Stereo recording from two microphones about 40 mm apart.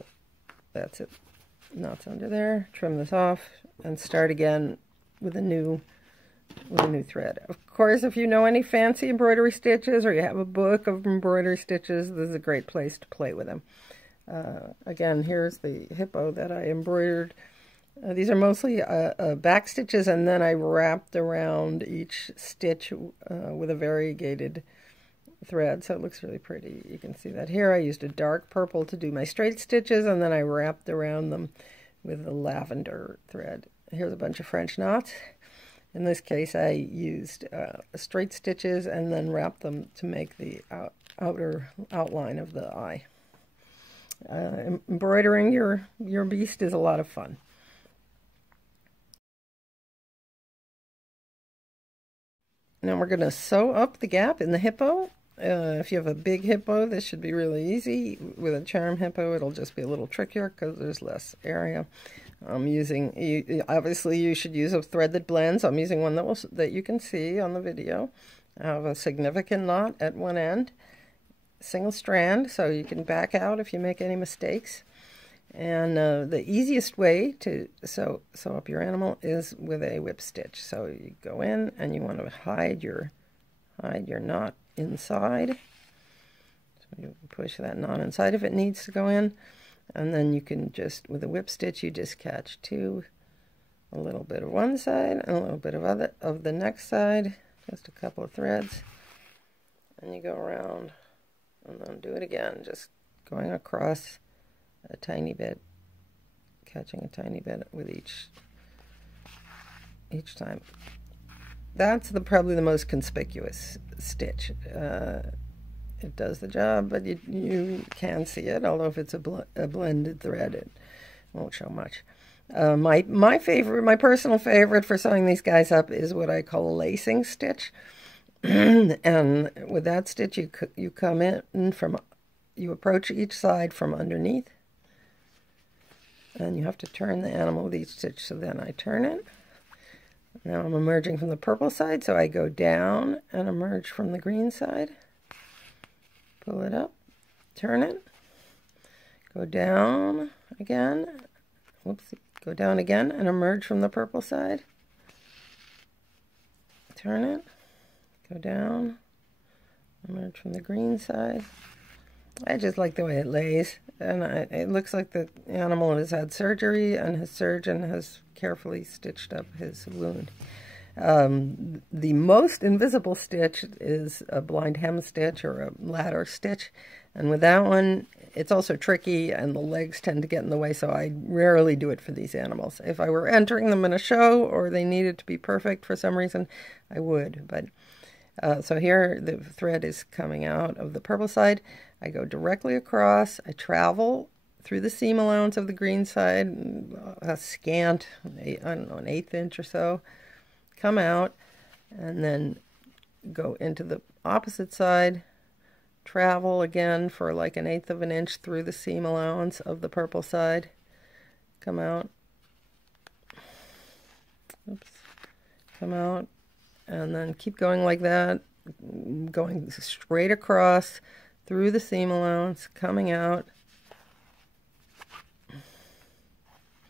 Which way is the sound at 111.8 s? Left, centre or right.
Centre.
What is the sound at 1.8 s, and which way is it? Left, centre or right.
Speech, right.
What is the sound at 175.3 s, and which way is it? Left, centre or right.
Speech, centre.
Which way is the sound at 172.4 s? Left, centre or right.
Left.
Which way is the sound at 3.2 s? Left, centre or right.
Centre.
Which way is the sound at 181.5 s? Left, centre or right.
Centre.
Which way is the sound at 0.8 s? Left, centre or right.
Centre.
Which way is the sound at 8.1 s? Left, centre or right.
Right.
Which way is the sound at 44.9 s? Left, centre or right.
Left.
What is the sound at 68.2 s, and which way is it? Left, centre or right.
Speech, centre.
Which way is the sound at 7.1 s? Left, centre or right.
Centre.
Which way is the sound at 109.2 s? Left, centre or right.
Left.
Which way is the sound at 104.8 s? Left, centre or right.
Centre.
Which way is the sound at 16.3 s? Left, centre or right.
Left.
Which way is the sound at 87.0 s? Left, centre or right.
Centre.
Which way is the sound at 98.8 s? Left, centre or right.
Left.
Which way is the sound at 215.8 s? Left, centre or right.
Left.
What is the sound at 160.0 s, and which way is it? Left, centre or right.
Speech, centre.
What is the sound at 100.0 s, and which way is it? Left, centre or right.
Speech, centre.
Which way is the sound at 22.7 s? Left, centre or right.
Centre.